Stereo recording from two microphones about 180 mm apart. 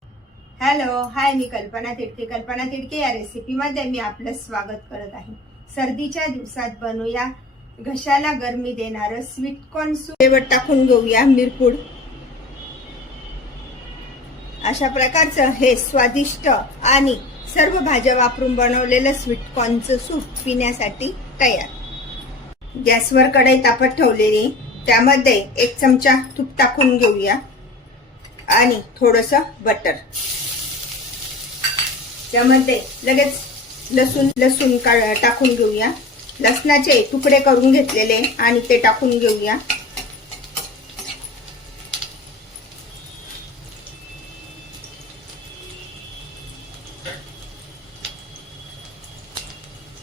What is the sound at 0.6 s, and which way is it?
A woman's voice, centre (ahead or behind).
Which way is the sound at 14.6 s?
40° left (ahead or behind).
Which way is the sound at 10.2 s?
50° left (ahead or behind).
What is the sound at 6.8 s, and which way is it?
A woman's voice, centre (ahead or behind).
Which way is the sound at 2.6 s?
5° left (ahead or behind).